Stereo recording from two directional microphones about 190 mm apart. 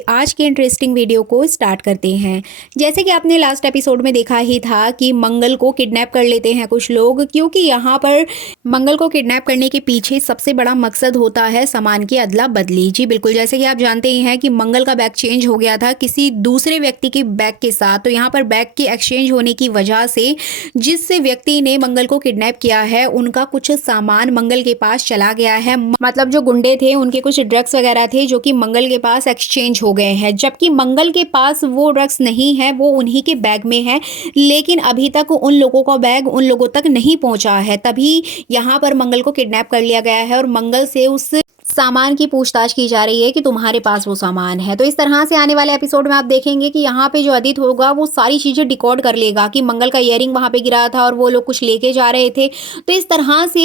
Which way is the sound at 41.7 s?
20° right (ahead or behind).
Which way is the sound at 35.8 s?
35° right (ahead or behind).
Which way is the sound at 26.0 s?
20° right (ahead or behind).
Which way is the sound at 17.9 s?
55° right (ahead or behind).